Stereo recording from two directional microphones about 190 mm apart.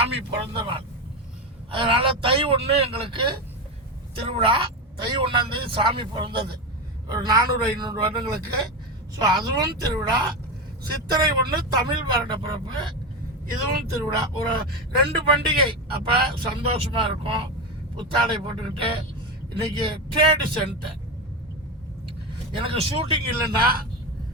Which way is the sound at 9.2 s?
20° right (ahead or behind).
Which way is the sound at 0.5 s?
25° right (ahead or behind).